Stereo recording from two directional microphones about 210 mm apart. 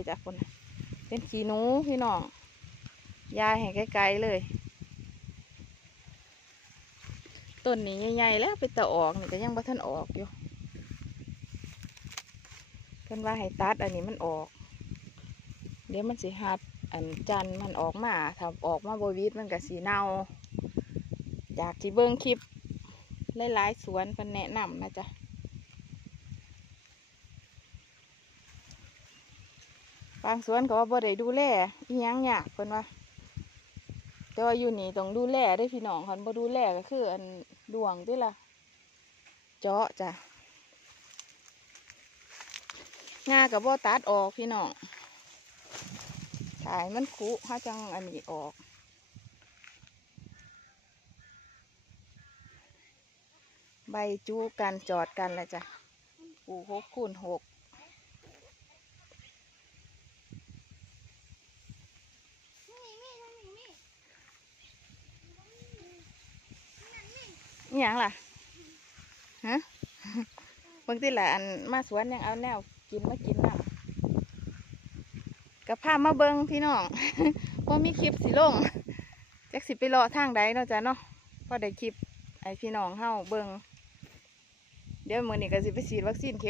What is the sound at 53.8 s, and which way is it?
Speech, 10° left (ahead or behind).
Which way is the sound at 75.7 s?
5° left (ahead or behind).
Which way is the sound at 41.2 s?
20° right (ahead or behind).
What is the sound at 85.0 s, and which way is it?
Speech, 5° left (ahead or behind).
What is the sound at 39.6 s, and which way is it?
Speech, 20° left (ahead or behind).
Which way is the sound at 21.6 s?
20° left (ahead or behind).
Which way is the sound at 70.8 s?
10° left (ahead or behind).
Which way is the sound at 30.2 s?
20° left (ahead or behind).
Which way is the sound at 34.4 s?
15° left (ahead or behind).